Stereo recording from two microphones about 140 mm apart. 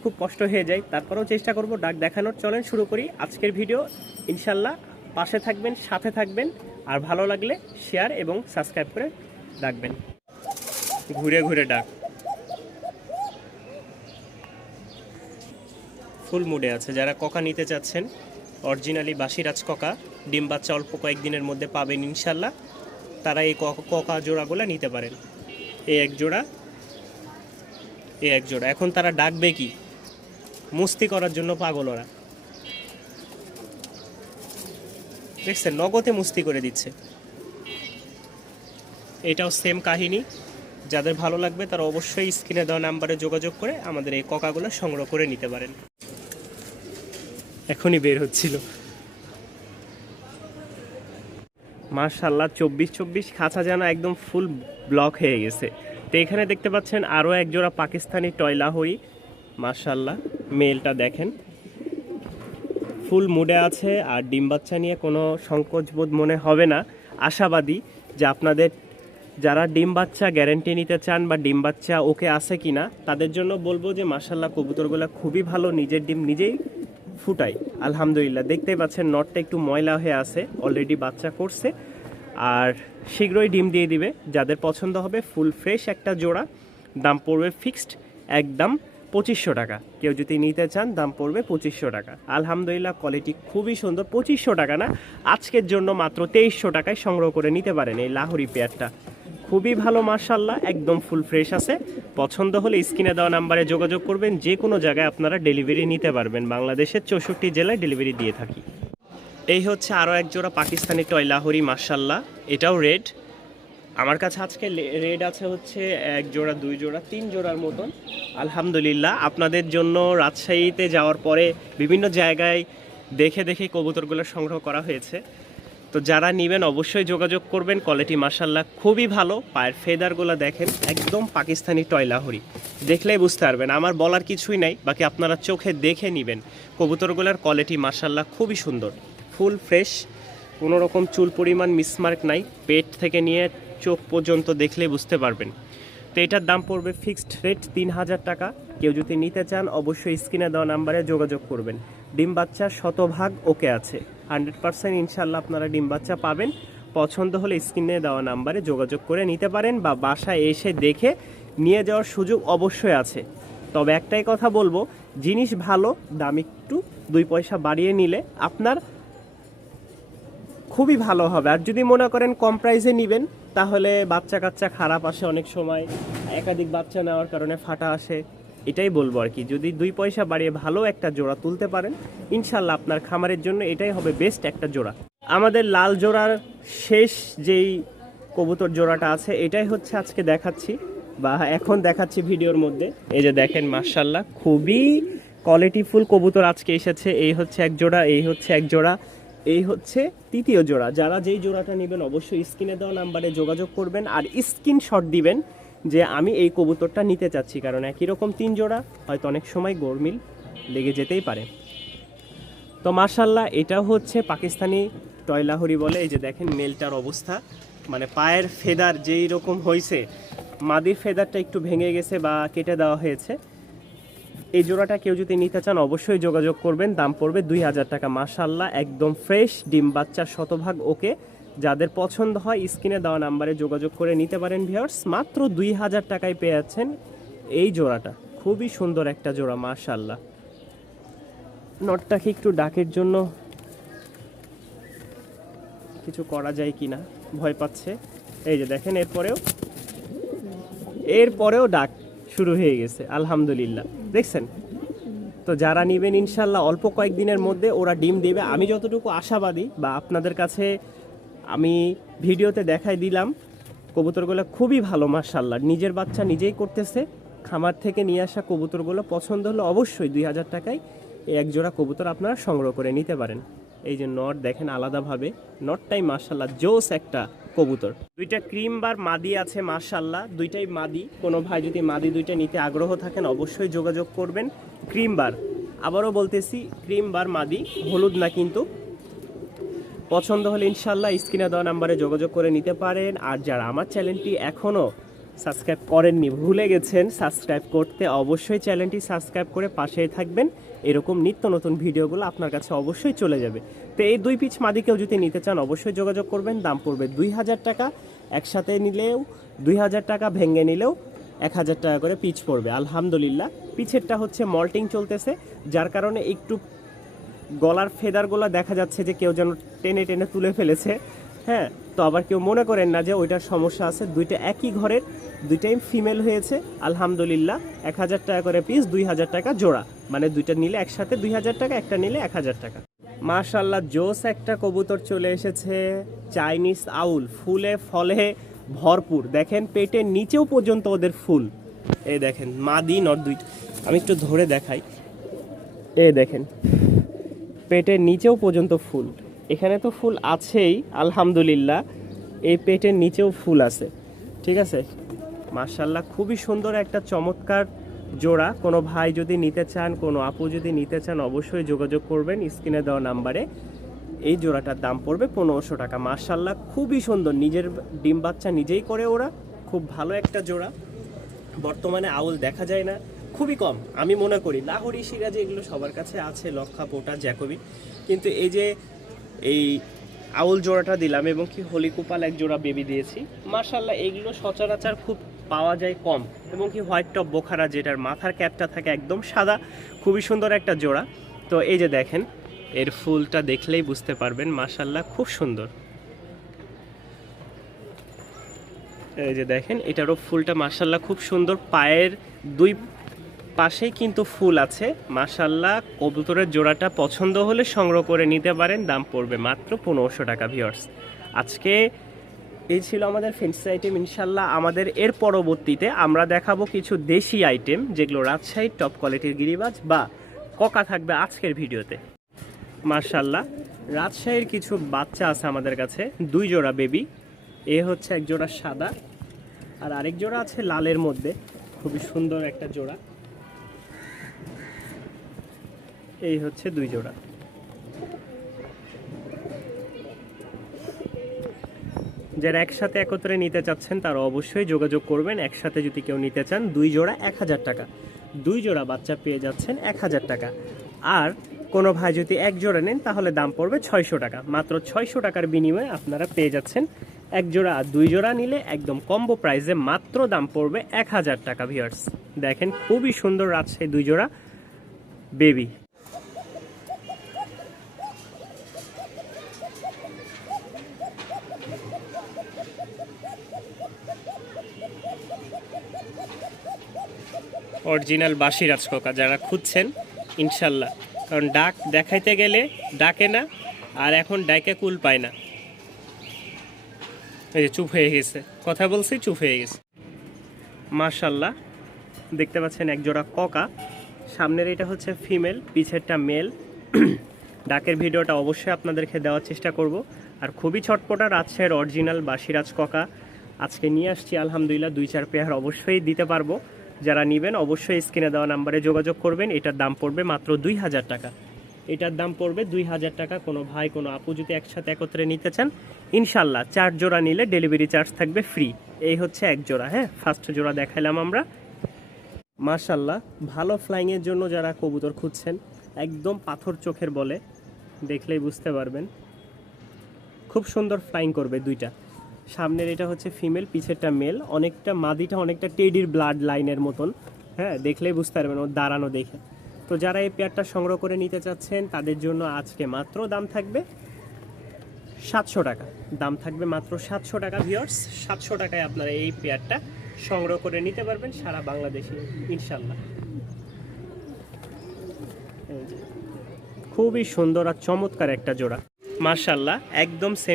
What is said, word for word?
খুব কষ্ট হয়ে যায়, তারপরেও চেষ্টা করব ডাক দেখানোর। চলেন শুরু করি আজকের ভিডিও। ইনশাল্লাহ পাশে থাকবেন, সাথে থাকবেন, আর ভালো লাগলে শেয়ার এবং সাবস্ক্রাইব করে রাখবেন। ঘুরে ঘুরে ডাক, ফুল মুডে আছে। যারা ককা নিতে চাচ্ছেন, অরিজিনালি বাসিরাজ ককা, ডিম বাচ্চা অল্প কয়েকদিনের মধ্যে পাবেন ইনশাল্লাহ, তারা এই ককা জোড়াগুলো নিতে পারেন। এই এক জোড়া, এই এক জোড়া। এখন তারা ডাকবে কি, মস্তি করার জন্য পাগল ওরা। দেখছেন, নগদে মস্তি করে দিচ্ছে। এটাও সেম কাহিনী। যাদের ভালো লাগবে তারা অবশ্যই স্ক্রিনে দেওয়া নাম্বারে যোগাযোগ করে আমাদের এই ককাগুলো সংগ্রহ করে নিতে পারেন। এখনই বের হচ্ছিল। মাশাআল্লাহ, চব্বিশ চব্বিশ খাঁচা যেন একদম ফুল ব্লক হয়ে গেছে। তো এখানে দেখতে পাচ্ছেন আরও এক জোড়া পাকিস্তানি টয় লাহোরি। মাশাআল্লাহ, মেলটা দেখেন ফুল মুডে আছে, আর ডিম বাচ্চা নিয়ে কোনো সংকোচবোধ মনে হবে না। আশাবাদী যে আপনাদের যারা ডিম বাচ্চা গ্যারেন্টি নিতে চান বা ডিম বাচ্চা ওকে আছে কিনা, তাদের জন্য বলবো যে মাশাআল্লাহ কবুতরগুলো খুবই ভালো, নিজের ডিম নিজেই ফুটাই আলহামদুলিল্লাহ। দেখতেই পাচ্ছেন নটটা একটু ময়লা হয়ে আছে, অলরেডি বাচ্চা করছে আর শীঘ্রই ডিম দিয়ে দিবে। যাদের পছন্দ হবে ফুল ফ্রেশ একটা জোড়া, দাম পড়বে ফিক্সড একদম পঁচিশশো টাকা। কেউ যদি নিতে চান দাম পড়বে পঁচিশশো টাকা। আলহামদুলিল্লাহ কোয়ালিটি খুবই সুন্দর। পঁচিশশো টাকা না, আজকের জন্য মাত্র তেইশশো টাকায় সংগ্রহ করে নিতে পারেন এই লাহোরি পেয়ারটা। খুবই ভালো মাশাআল্লাহ, একদম ফুল ফ্রেশ আছে। পছন্দ হলে স্ক্রিনে দেওয়া নাম্বারে যোগাযোগ করবেন। যে কোনো জায়গায় আপনারা ডেলিভারি নিতে পারবেন, বাংলাদেশের চৌষট্টি জেলায় ডেলিভারি দিয়ে থাকি। এই হচ্ছে আরও এক জোড়া পাকিস্তানি টয় লাহোরি মাশাআল্লাহ, এটাও রেড। আমার কাছে আজকে রেড আছে হচ্ছে এক জোড়া, দুই জোড়া, তিন জোড়ার মতন। আলহামদুলিল্লাহ আপনাদের জন্য রাজশাহীতে যাওয়ার পরে বিভিন্ন জায়গায় দেখে দেখে কবুতরগুলো সংগ্রহ করা হয়েছে। তো যারা নেবেন অবশ্যই যোগাযোগ করবেন। কোয়ালিটি মাশাআল্লাহ খুবই ভালো। পায়ের ফেদারগুলো দেখেন, একদম পাকিস্তানি টয় লাহোরি, দেখলেই বুঝতে পারবেন। আমার বলার কিছুই নাই, বাকি আপনারা চোখে দেখে নেবেন। কবুতরগুলোর কোয়ালিটি মাশাআল্লাহ খুবই সুন্দর, ফুল ফ্রেশ, কোনো রকম চুল পরিমাণ মিসমার্ক নাই। পেট থেকে নিয়ে চোখ পর্যন্ত দেখলেই বুঝতে পারবেন। তো এটার দাম পড়বে ফিক্সড রেট তিন হাজার টাকা। কেউ যদি নিতে চান অবশ্যই স্ক্রিনে দেওয়া নাম্বারে যোগাযোগ করবেন। ডিম বাচ্চা শতভাগ ওকে আছে, হান্ড্রেড পার্সেন্ট ইনশাল্লাহ আপনারা ডিম বাচ্চা পাবেন। পছন্দ হলে স্ক্রিনে দেওয়া নাম্বারে যোগাযোগ করে নিতে পারেন, বা বাসায় এসে দেখে নিয়ে যাওয়ার সুযোগ অবশ্যই আছে। তবে একটাই কথা বলবো, জিনিস ভালো, দাম একটু দুই পয়সা বাড়িয়ে নিলে আপনার খুবই ভালো হবে। আর যদি মনে করেন কম প্রাইসে নেবেন, তাহলে বাচ্চা কাচ্চা খারাপ আসে, অনেক সময় একাধিক বাচ্চা নেওয়ার কারণে ফাটা আসে। এটাই বলবো আর কি, যদি দুই পয়সা বাড়িয়ে ভালো একটা জোড়া তুলতে পারেন ইনশাল্লাহ আপনার খামারের জন্য এটাই হবে বেস্ট একটা জোড়া। আমাদের লাল জোড়ার শেষ যেই কবুতর জোড়াটা আছে এটাই হচ্ছে আজকে দেখাচ্ছি, বা এখন দেখাচ্ছি ভিডিওর মধ্যে। এই যে দেখেন মাশাআল্লাহ খুবই কোয়ালিটিফুল কবুতর আজকে এসেছে। এই হচ্ছে এক জোড়া, এই হচ্ছে এক জোড়া, এই হচ্ছে তৃতীয় জোড়া। যারা যেই জোড়াটা নেবেন অবশ্যই স্ক্রিনে দেওয়া নাম্বারে যোগাযোগ করবেন, আর স্ক্রিনশট দিবেন যে আমি এই কবুতরটা নিতে চাচ্ছি। কারণ একই রকম তিন জোড়া হয়তো অনেক সময় গোলমিল লেগে যেতেই পারে। তো মাশাআল্লাহ এটা হচ্ছে পাকিস্তানি টয় লাহোরি বলে। এই যে দেখেন মেলটার অবস্থা, মানে পায়ের ফেদার যেই রকম হয়েছে, মাদির ফেদারটা একটু ভেঙে গেছে বা কেটে দেওয়া হয়েছে। এই জোড়াটা কেউ যদি নিতে চান অবশ্যই যোগাযোগ করবেন, দাম পড়বে দুই হাজার টাকা। মাশাআল্লাহ একদম ফ্রেশ, ডিম বাচ্চা শতভাগ ওকে। যাদের পছন্দ হয় স্ক্রিনে দেওয়া নাম্বারে যোগাযোগ করে নিতে পারেন ভিউয়ার্স। মাত্র দুই হাজার টাকায় পেয়ে যাচ্ছেন এই জোড়াটা, খুবই সুন্দর একটা জোড়া মাশাআল্লাহ। নটটাকে একটু ডাকের জন্য কিছু করা যায় কিনা ভয় পাচ্ছে। এই যে দেখেন এরপরেও এরপরেও ডাক শুরু হয়ে গেছে আলহামদুলিল্লাহ, দেখছেন। তো যারা নেবেন ইনশাল্লাহ অল্প কয়েকদিনের মধ্যে ওরা ডিম দেবে, আমি যতটুকু আশাবাদী বা আপনাদের কাছে আমি ভিডিওতে দেখাই দিলাম। কবুতরগুলো খুবই ভালো মাশাআল্লাহ, নিজের বাচ্চা নিজেই করতেছে। খামার থেকে নিয়ে আসা কবুতরগুলো পছন্দ হলে অবশ্যই দুই হাজার টাকায় এই এক জোড়া কবুতর আপনারা সংগ্রহ করে নিতে পারেন। এই যে নট দেখেন আলাদাভাবে, নটটাই মাশাআল্লাহ জোস একটা কবুতর। দুইটা ক্রিম বার মাদি আছে মাশাআল্লাহ, দুইটাই মাদি। কোনো ভাই যদি মাদি দুইটা নিতে আগ্রহ থাকেন অবশ্যই যোগাযোগ করবেন। ক্রিম বার, আবারও বলতেছি ক্রিম বার মাদি, হলুদ না কিন্তু। পছন্দ হলে ইনশাল্লাহ স্ক্রিনে দেওয়া নাম্বারে যোগাযোগ করে নিতে পারেন। আর যারা আমার চ্যানেলটি এখনও সাবস্ক্রাইব করেননি, ভুলে গেছেন সাবস্ক্রাইব করতে, অবশ্যই চ্যানেলটি সাবস্ক্রাইব করে পাশেই থাকবেন। এরকম নিত্য নতুন ভিডিওগুলো আপনার কাছে অবশ্যই চলে যাবে। তো এই দুই পিচ মাদিকেও যদি নিতে চান অবশ্যই যোগাযোগ করবেন। দাম পড়বে দুই হাজার টাকা, একসাথে নিলেও দুই হাজার টাকা, ভেঙে নিলেও এক হাজার টাকা করে পিচ পড়বে। আলহামদুলিল্লাহ পিচেরটা হচ্ছে মল্টিং চলতেছে, যার কারণে একটু গলার ফেদারগুলো দেখা যাচ্ছে যে কেউ যেন টেনে টেনে তুলে ফেলেছে। হ্যাঁ, তো আবার কেউ মনে করেন না যে ওইটার সমস্যা আছে। দুইটা একই ঘরের, দুইটাই ফিমেল হয়েছে। আলহামদুলিল্লাহ এক হাজার টাকা করে পিস, দুই হাজার টাকা জোড়া, মানে দুইটা নিলে একসাথে দুই হাজার টাকা, একটা নিলে এক হাজার টাকা। মাশাআল্লাহ জোস একটা কবুতর চলে এসেছে, চাইনিজ আউল, ফুলে ফলে ভরপুর। দেখেন পেটের নিচেও পর্যন্ত ওদের ফুল। এই দেখেন মাদি নর দুইটা, আমি একটু ধরে দেখাই। এই দেখেন পেটের নিচেও পর্যন্ত ফুল, এখানে তো ফুল আছেই আলহামদুলিল্লাহ, এই পেটের নিচেও ফুল আছে। ঠিক আছে, মাশাআল্লাহ খুবই সুন্দর একটা চমৎকার জোড়া। কোনো ভাই যদি নিতে চান, কোনো আপু যদি নিতে চান অবশ্যই যোগাযোগ করবেন স্ক্রিনে দেওয়া নাম্বারে। এই জোড়াটার দাম পড়বে পনেরোশো টাকা। মাশাআল্লাহ খুবই সুন্দর, নিজের ডিম বাচ্চা নিজেই করে ওরা, খুব ভালো একটা জোড়া। বর্তমানে আউল দেখা যায় না, খুবই কম। আমি মনে করি লাহোরি, সিরাজি এগুলো সবার কাছে আছে, লক্ষা, পোটা, জ্যাকোবি, কিন্তু এই যে এই আউল জোড়াটা দিলাম এবং কি হলিকুপাল এক জোড়া বেবি দিয়েছি, মাশাআল্লাহ এগুলো সচরাচর খুব পাওয়া যায় কম। এবং কি হোয়াইট টপ বোখারা, যেটার মাথার ক্যাপটা থাকে একদম সাদা, খুবই সুন্দর একটা জোড়া। তো এই যে দেখেন এর ফুলটা দেখলেই বুঝতে পারবেন, মাশাআল্লাহ খুব সুন্দর। এই যে দেখেন এটারও ফুলটা মাশাআল্লাহ খুব সুন্দর, পায়ের দুই পাশেই কিন্তু ফুল আছে। মাশাআল্লাহ কবুতরের জোড়াটা পছন্দ হলে সংগ্রহ করে নিতে পারেন। দাম পড়বে মাত্র পনেরোশো টাকা। ভিউয়ার্স, আজকে এই ছিল আমাদের ফ্যান্সি আইটেম। ইনশাল্লাহ আমাদের এর পরবর্তীতে আমরা দেখাবো কিছু দেশি আইটেম, যেগুলো রাজশাহীর টপ কোয়ালিটির গিরিবাজ বা ককা থাকবে আজকের ভিডিওতে। মাশাআল্লাহ রাজশাহীর কিছু বাচ্চা আছে আমাদের কাছে, দুই জোড়া বেবি। এ হচ্ছে এক জোড়া সাদা, আর আরেক জোড়া আছে লালের মধ্যে, খুবই সুন্দর একটা জোড়া। এই হচ্ছে দুই জোড়া। যারা একসাথে একত্রে নিতে চাচ্ছেন তারা অবশ্যই যোগাযোগ করবেন। একসাথে যদি কেউ নিতে চান দুই জোড়া এক হাজার টাকা, দুই জোড়া বাচ্চা পেয়ে যাচ্ছেন এক হাজার টাকা। আর কোনো ভাই যদি এক জোড়া নেন তাহলে দাম পড়বে ছয়শো টাকা। মাত্র ছয়শো টাকার বিনিময়ে আপনারা পেয়ে যাচ্ছেন এক জোড়া। আর দুই জোড়া নিলে একদম কম্বো প্রাইসে মাত্র দাম পড়বে এক হাজার টাকা। ভিউয়ার্স দেখেন খুবই সুন্দর রাজশাহী দুই জোড়া বেবি। অরিজিনাল বাসি রাজকোকা যারা খুঁজছেন ইনশাল্লাহ, কারণ ডাক দেখাইতে গেলে ডাকে না, আর এখন ডাকে কুল পায় না। এই যে চুপ হয়ে গেছে, কথা বলছি চুপ হয়ে গেছে। মাশাল্লাহ দেখতে পাচ্ছেন এক জোড়া ককা, সামনের এটা হচ্ছে ফিমেল, পিছেরটা মেল। ডাকের ভিডিওটা অবশ্যই আপনাদেরকে দেওয়ার চেষ্টা করব। আর খুবই ছটপটা রাজশাহীর অরিজিনাল বাসিরাজ ককা আজকে নিয়ে আসছি আলহামদুলিল্লাহ। দুই চার পেয়ার অবশ্যই দিতে পারবো। যারা নেবেন অবশ্যই স্ক্রিনে দেওয়া নাম্বারে যোগাযোগ করবেন। এটার দাম পড়বে মাত্র দুই হাজার টাকা। এটার দাম পড়বে দুই হাজার টাকা। কোনো ভাই কোনো আপু যদি একসাথে একত্রে নিতে চান ইনশাল্লাহ চার জোড়া নিলে ডেলিভারি চার্জ থাকবে ফ্রি। এই হচ্ছে এক জোড়া। হ্যাঁ, ফার্স্ট জোড়া দেখাইলাম আমরা। মাশাল্লাহ ভালো ফ্লাইংয়ের জন্য যারা কবুতর খুঁজছেন, একদম পাথর চোখের বলে, দেখলেই বুঝতে পারবেন খুব সুন্দর ফ্লাইং করবে দুইটা। সামনের এটা হচ্ছে ফিমেল, পিছেরটা মেল। অনেকটা মাদিটা অনেকটা টেডির ব্লাড লাইনের মতন। হ্যাঁ, দেখলেই বুঝতে পারবেন ও দাঁড়ানো দেখে। তো যারা এই পেয়ারটা সংগ্রহ করে নিতে চাচ্ছেন তাদের জন্য আজকে মাত্র দাম থাকবে সাতশো টাকা। দাম থাকবে মাত্র সাতশো টাকা। ভিউয়ার্স সাতশো টাকায় আপনারা এই পেয়ারটা সংগ্রহ করে নিতে পারবেন সারা বাংলাদেশে ইনশাল্লাহ। খুবই সুন্দর আর চমৎকার একটা জোড়া মাশাআল্লাহ, একদম সেম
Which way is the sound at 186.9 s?
10° left (ahead or behind).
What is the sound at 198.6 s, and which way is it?
Speech, 25° left (ahead or behind).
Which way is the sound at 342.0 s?
20° right (ahead or behind).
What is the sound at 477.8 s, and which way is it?
Speech, 30° left (ahead or behind).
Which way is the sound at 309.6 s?
15° left (ahead or behind).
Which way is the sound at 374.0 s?
35° right (ahead or behind).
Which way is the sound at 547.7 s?
30° right (ahead or behind).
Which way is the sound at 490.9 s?
5° left (ahead or behind).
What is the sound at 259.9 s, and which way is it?
A man's voice, 15° left (ahead or behind).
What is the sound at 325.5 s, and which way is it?
Speech, 25° left (ahead or behind).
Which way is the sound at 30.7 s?
30° left (ahead or behind).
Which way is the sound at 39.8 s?
35° left (ahead or behind).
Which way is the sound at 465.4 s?
15° left (ahead or behind).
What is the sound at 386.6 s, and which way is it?
A man's voice, centre (ahead or behind).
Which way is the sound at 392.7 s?
15° right (ahead or behind).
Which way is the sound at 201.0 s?
45° left (ahead or behind).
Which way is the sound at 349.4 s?
5° right (ahead or behind).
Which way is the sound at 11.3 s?
25° left (ahead or behind).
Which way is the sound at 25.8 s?
50° left (ahead or behind).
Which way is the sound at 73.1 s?
45° left (ahead or behind).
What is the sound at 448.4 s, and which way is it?
Speech, 50° left (ahead or behind).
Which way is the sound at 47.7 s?
30° left (ahead or behind).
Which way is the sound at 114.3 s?
35° left (ahead or behind).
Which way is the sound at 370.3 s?
25° right (ahead or behind).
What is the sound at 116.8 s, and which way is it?
Speech, 30° left (ahead or behind).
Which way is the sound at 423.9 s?
30° left (ahead or behind).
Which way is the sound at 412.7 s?
30° left (ahead or behind).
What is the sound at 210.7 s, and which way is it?
Speech, 5° left (ahead or behind).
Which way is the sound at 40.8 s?
20° left (ahead or behind).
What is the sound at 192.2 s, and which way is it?
Speech, 45° left (ahead or behind).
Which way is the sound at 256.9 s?
20° left (ahead or behind).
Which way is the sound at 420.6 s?
10° left (ahead or behind).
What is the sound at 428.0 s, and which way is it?
Speech, 30° left (ahead or behind).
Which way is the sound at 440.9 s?
20° left (ahead or behind).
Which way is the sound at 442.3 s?
15° left (ahead or behind).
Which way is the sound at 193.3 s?
30° left (ahead or behind).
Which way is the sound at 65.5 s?
20° left (ahead or behind).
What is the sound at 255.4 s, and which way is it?
Speech, 15° left (ahead or behind).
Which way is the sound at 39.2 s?
55° left (ahead or behind).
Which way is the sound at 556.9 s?
5° left (ahead or behind).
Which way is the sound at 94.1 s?
15° left (ahead or behind).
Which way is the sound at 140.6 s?
20° right (ahead or behind).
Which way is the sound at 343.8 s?
40° right (ahead or behind).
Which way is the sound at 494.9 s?
Centre (ahead or behind).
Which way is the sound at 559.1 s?
35° left (ahead or behind).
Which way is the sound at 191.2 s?
15° left (ahead or behind).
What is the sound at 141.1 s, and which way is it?
Speech, 10° right (ahead or behind).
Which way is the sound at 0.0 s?
15° left (ahead or behind).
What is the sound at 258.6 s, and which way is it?
A man's voice, 45° left (ahead or behind).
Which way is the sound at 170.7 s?
25° left (ahead or behind).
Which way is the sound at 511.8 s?
45° left (ahead or behind).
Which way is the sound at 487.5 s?
35° left (ahead or behind).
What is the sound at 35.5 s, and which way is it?
Speech, 20° left (ahead or behind).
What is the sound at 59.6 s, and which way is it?
Speech, 35° left (ahead or behind).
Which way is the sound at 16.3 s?
10° left (ahead or behind).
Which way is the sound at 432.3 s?
50° left (ahead or behind).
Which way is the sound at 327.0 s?
10° left (ahead or behind).